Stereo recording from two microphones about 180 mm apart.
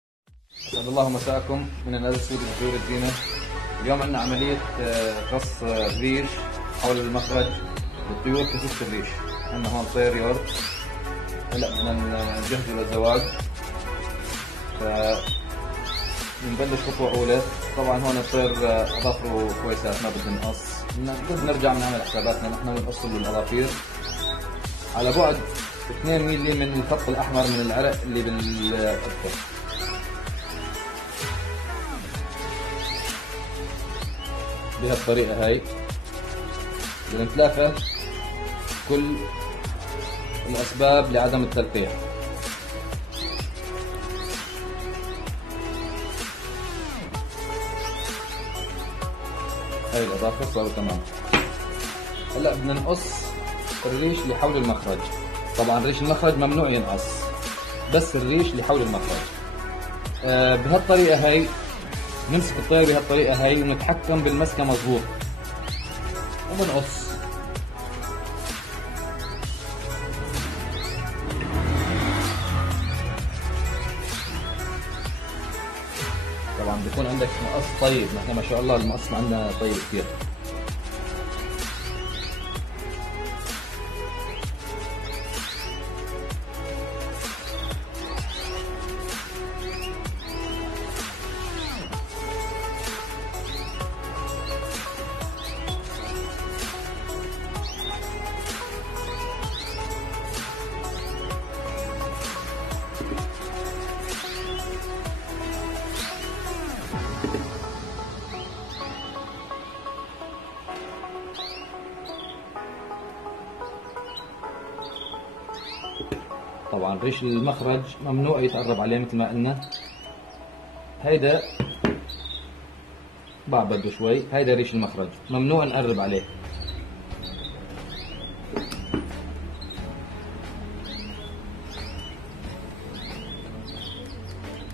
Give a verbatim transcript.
أسعد الله مساكم من النادي السعودي لتطوير الزينة. اليوم عندنا عملية قص ريش حول المخرج للطيور كسوس الريش. عندنا هون طير يورك هلا بدنا نجهزه للزواج، فبنبلش خطوة أولى. طبعا هون الطير أظافره كويسات ما بدنا نقص، بدنا نرجع بنعمل حساباتنا نحن ونقص له الأظافير على بعد اثنين ميلي من الخط الأحمر من العرق اللي بالأكتر. بهالطريقة هاي بنتلافى كل الأسباب لعدم التلقيح. هاي الإضافة صاروا تمام. هلا بدنا نقص الريش اللي حول المخرج. طبعا ريش المخرج ممنوع ينقص، بس الريش اللي حول المخرج. آه بهالطريقة هاي نمسك الطير بهالطريقة هاي ونتحكم بالمسكة مظبوط وبنقص. طبعا بيكون عندك مقص طيب، نحن ما شاء الله المقص عندنا طيب كثير. طبعا ريش المخرج ممنوع يتقرب عليه مثل ما قلنا. هيدا بعبده شوي، هيدا ريش المخرج ممنوع نقرب عليه.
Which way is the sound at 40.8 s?
30° left (ahead or behind).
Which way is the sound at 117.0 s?
35° left (ahead or behind).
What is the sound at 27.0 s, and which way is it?
Speech, centre (ahead or behind).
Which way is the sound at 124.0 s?
35° left (ahead or behind).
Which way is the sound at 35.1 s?
30° left (ahead or behind).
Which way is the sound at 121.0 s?
35° left (ahead or behind).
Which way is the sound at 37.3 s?
30° left (ahead or behind).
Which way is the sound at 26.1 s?
20° left (ahead or behind).